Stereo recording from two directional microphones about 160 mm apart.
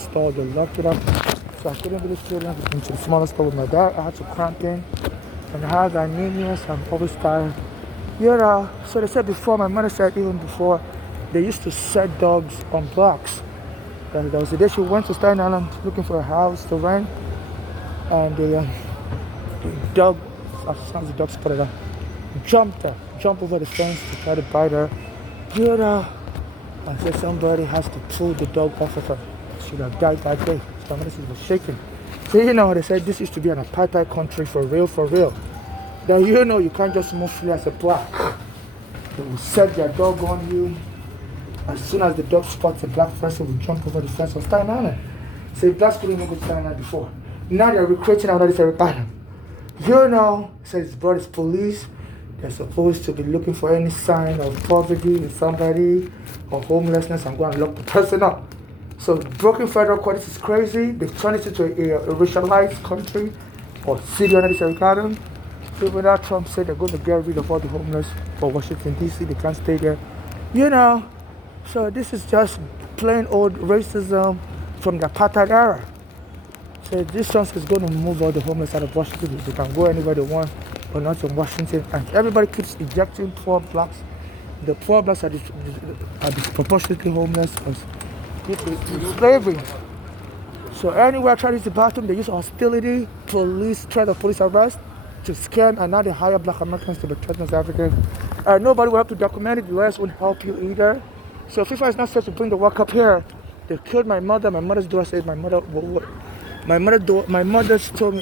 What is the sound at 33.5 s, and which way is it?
Speech, 25° right (ahead or behind).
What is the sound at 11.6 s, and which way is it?
Speech, 55° right (ahead or behind).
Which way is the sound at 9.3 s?
15° right (ahead or behind).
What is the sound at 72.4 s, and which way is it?
Speech, 50° right (ahead or behind).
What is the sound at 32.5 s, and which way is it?
Speech, 50° right (ahead or behind).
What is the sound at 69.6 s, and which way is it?
Speech, 15° right (ahead or behind).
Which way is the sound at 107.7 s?
55° right (ahead or behind).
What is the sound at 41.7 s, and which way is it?
Speech, 40° right (ahead or behind).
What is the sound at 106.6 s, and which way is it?
Speech, 70° right (ahead or behind).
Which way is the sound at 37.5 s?
50° right (ahead or behind).